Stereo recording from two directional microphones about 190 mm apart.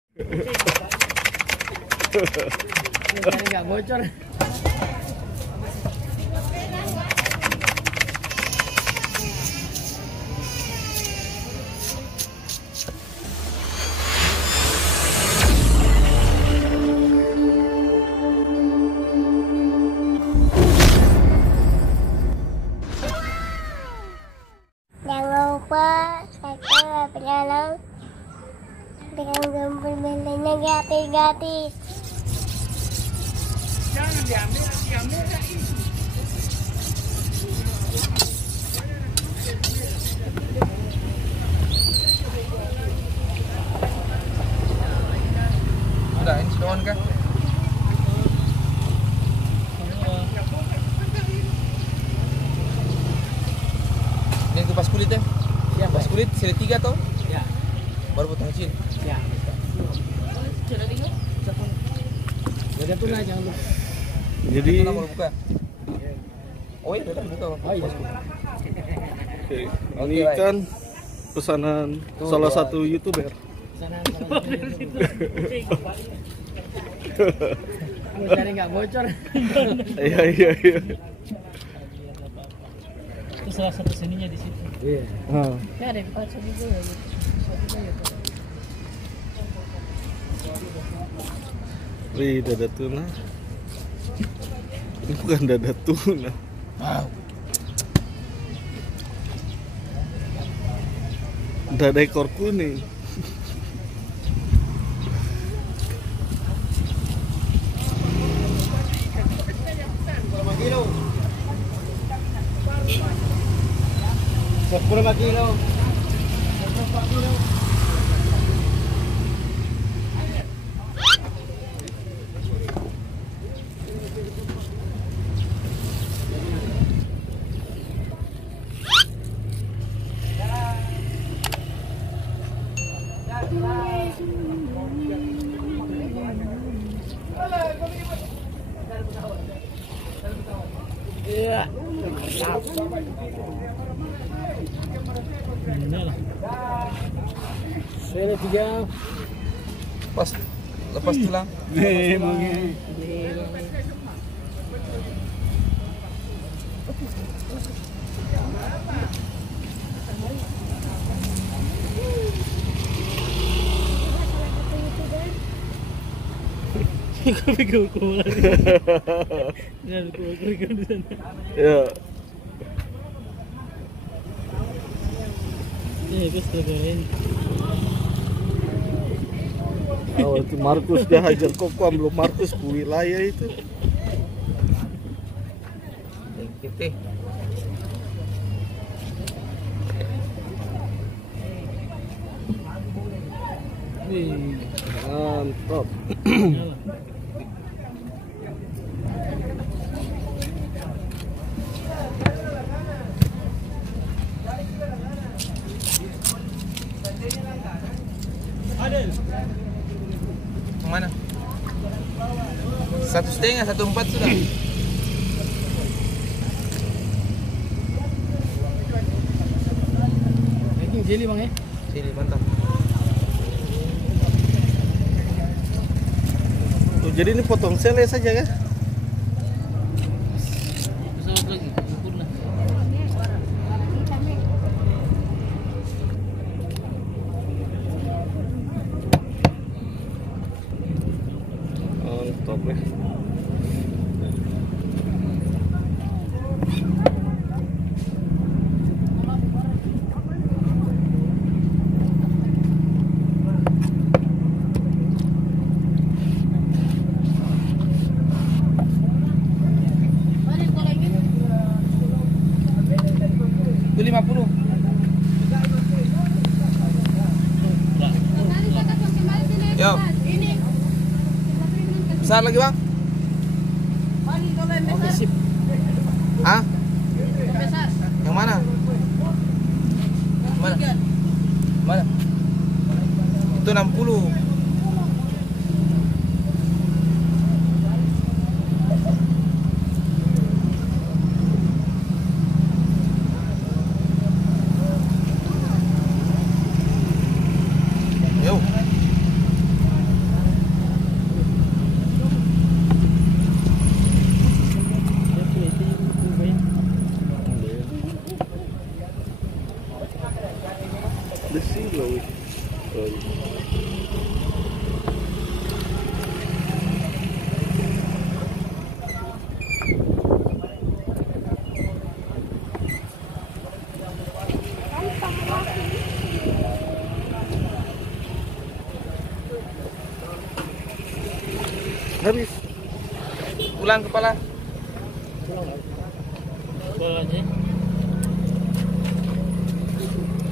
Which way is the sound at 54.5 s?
25° left (ahead or behind).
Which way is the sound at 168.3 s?
5° right (ahead or behind).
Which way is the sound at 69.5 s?
Centre (ahead or behind).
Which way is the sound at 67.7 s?
55° right (ahead or behind).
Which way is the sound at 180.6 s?
10° right (ahead or behind).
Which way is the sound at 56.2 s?
30° left (ahead or behind).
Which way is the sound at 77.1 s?
Centre (ahead or behind).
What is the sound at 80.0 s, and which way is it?
Speech, 5° right (ahead or behind).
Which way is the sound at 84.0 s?
40° right (ahead or behind).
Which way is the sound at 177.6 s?
30° left (ahead or behind).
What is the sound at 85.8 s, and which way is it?
Speech, 45° right (ahead or behind).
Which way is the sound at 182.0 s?
5° right (ahead or behind).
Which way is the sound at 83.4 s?
40° right (ahead or behind).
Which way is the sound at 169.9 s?
50° right (ahead or behind).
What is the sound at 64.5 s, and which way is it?
Speech, centre (ahead or behind).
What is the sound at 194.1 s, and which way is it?
Speech, 55° right (ahead or behind).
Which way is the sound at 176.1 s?
50° right (ahead or behind).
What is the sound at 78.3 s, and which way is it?
A man's voice, 50° right (ahead or behind).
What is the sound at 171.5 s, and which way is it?
Speech, 5° right (ahead or behind).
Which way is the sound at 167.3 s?
50° right (ahead or behind).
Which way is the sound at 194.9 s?
10° right (ahead or behind).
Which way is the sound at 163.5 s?
35° left (ahead or behind).